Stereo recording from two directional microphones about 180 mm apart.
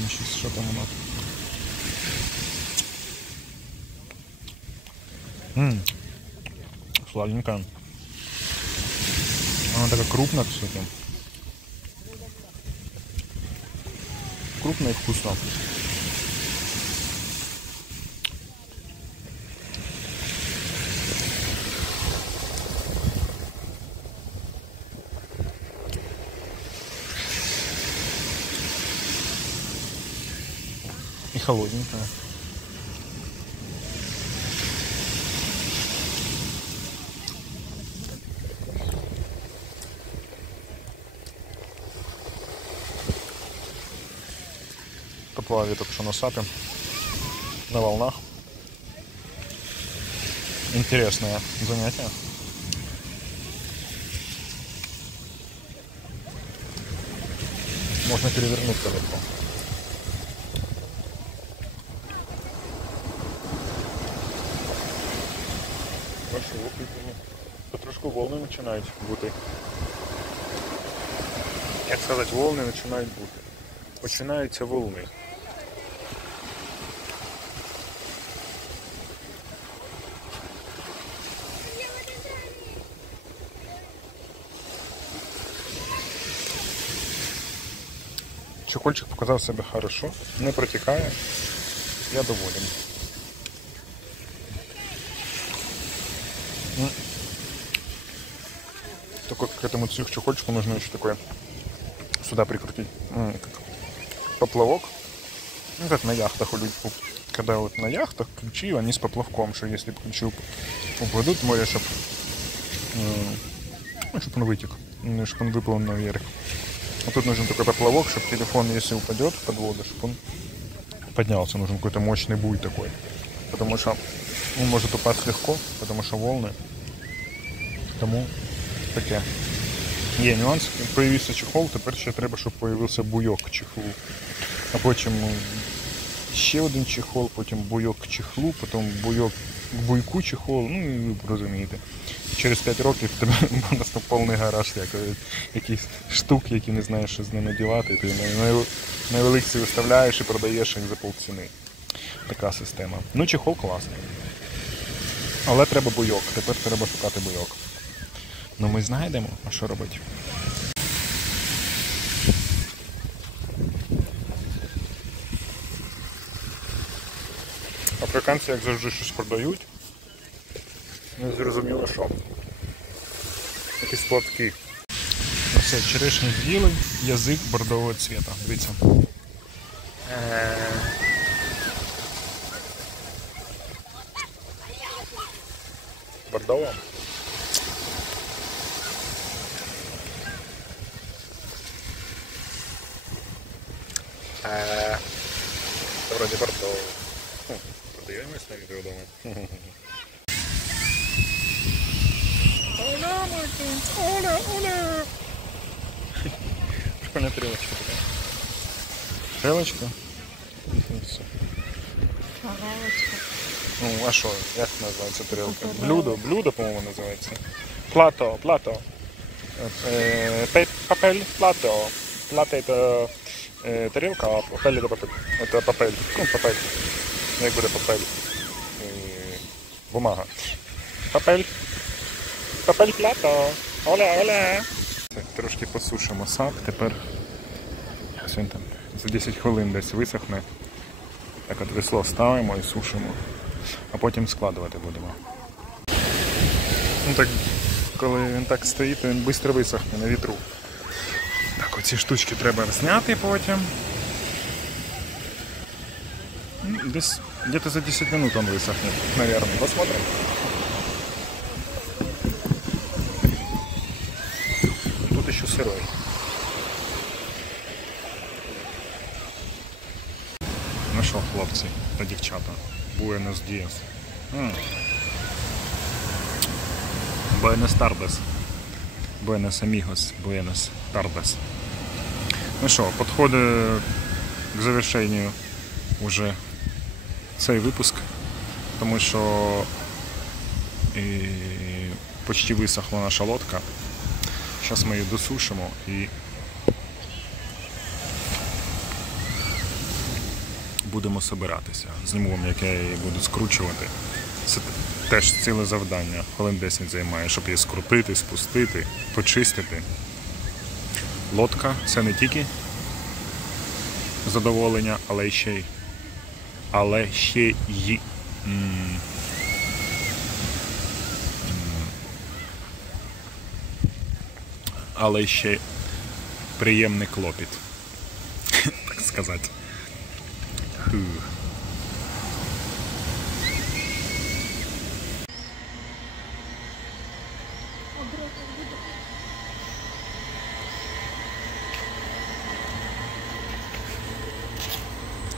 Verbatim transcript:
Щось що там воно. Ммм, сладенько. Она такая крупная, кстати. Крупно и вкусно. И холодненькая. Поплавали только что на сапе, на волнах. Интересное занятие. Можно перевернуться легко. Хорошо, потрошку волны начинают бути. Як сказати, волни починають бути. Починаються волни. Чехольчик показав себе хорошо, не протікає, я доволен. Только к этому чехольчику нужно еще такое сюда прикрутить, как поплавок. Ну, как на яхтах, когда вот на яхтах ключи, они с поплавком, что если ключи упадут в море, чтобы ну, чтоб он вытек, чтобы он выплыл наверх. А тут нужен такой поплавок, чтобы телефон, если упадет под воду, чтобы он поднялся. Нужен какой-то мощный буй такой. Потому что он может упасть легко, потому что волны. Тому таке. Є нюанс. Появився чехол, тепер ще треба, щоб появився буйок чехлу. А потім ще один чехол, потім буйок чехлу, потім буйок буйку чехол, ну і ви розумієте. Через п'ять років в тебе буде повний гараж, якісь штуки, які не знаєш, що з ними ділати. Ти на великці виставляєш і продаєш їх за полціни. Така система. Ну, чехол класний. Але треба буйок. Тепер треба шукати буйок. Ну ми знайдемо, а що робити? Африканці, як завжди, щось продають. Не зрозуміло, що. Якісь платки. Все, черешню з'їли, язик бордового цвіта. Дивіться. Uh, Berdoa. Uh, вроде Бордо. Подивимось на відео дома. Оля, Маркінс! Оля, Оля! Прикольна трілочка така. Трілочка? Тарелочка. Ну, а що? Як називається тарілка? Блюдо, блюдо, по-моєму, називається. Плато, плато. Папель, плато. Плато – це тарілка, а папель – це папель. Це папель. Ну, папель. Як буде папель? Бумага. Папель. Папель плато. Оля, оля. Трошки посушимо сад. Тепер він там за десять хвилин десь висохне. Так от весло ставимо і сушимо. А потім складувати будемо. Ну так, коли він так стоїть, то він швидко висохне на вітру. Так, оці штучки треба зняти потім. Десь где-то за десять минут он высохнет, наверное. Посмотрим. Тут еще сырой. Ну що, хлопці та дівчата, Буенос Діас. Буенос Тардес. Буенос Амігос, Буенос Тардес. Ну що, підходить к завершению уже цей випуск, тому що і почти висохла наша лодка. Зараз ми її досушимо і будемо збиратися. Зніму вам, як я її буду скручувати. Це теж ціле завдання. Хвилин десять займає, щоб її скрутити, спустити, почистити. Лодка – це не тільки задоволення, але ще й але ще й м але ще й приємний клопіт, так сказати.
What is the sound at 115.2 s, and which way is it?
Speech, 5° right (ahead or behind).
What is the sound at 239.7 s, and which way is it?
Speech, 5° left (ahead or behind).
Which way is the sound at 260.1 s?
40° right (ahead or behind).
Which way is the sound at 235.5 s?
10° left (ahead or behind).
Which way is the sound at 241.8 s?
10° left (ahead or behind).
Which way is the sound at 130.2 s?
Centre (ahead or behind).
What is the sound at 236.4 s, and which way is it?
Speech, 10° left (ahead or behind).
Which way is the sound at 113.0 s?
Centre (ahead or behind).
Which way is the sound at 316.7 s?
5° left (ahead or behind).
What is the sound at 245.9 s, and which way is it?
Waterfall, 35° right (ahead or behind).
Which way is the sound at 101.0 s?
10° right (ahead or behind).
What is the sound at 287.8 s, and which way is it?
Speech, centre (ahead or behind).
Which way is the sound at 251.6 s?
Centre (ahead or behind).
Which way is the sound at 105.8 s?
5° right (ahead or behind).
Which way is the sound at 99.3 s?
Centre (ahead or behind).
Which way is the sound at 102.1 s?
5° right (ahead or behind).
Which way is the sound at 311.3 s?
Centre (ahead or behind).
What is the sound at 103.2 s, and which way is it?
Speech, 10° right (ahead or behind).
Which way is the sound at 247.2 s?
10° right (ahead or behind).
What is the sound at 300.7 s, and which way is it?
Speech, 5° left (ahead or behind).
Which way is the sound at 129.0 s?
5° right (ahead or behind).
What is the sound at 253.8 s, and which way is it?
Vehicle, 45° right (ahead or behind).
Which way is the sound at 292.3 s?
5° left (ahead or behind).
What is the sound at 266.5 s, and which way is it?
Waves, 35° right (ahead or behind).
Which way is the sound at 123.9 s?
5° left (ahead or behind).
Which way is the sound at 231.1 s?
Centre (ahead or behind).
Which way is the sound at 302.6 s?
20° left (ahead or behind).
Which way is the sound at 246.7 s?
50° right (ahead or behind).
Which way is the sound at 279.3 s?
Centre (ahead or behind).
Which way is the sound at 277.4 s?
5° right (ahead or behind).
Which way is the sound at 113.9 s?
Centre (ahead or behind).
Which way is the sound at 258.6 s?
50° right (ahead or behind).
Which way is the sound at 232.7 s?
5° right (ahead or behind).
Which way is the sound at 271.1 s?
5° right (ahead or behind).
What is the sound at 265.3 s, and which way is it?
Boat, 5° right (ahead or behind).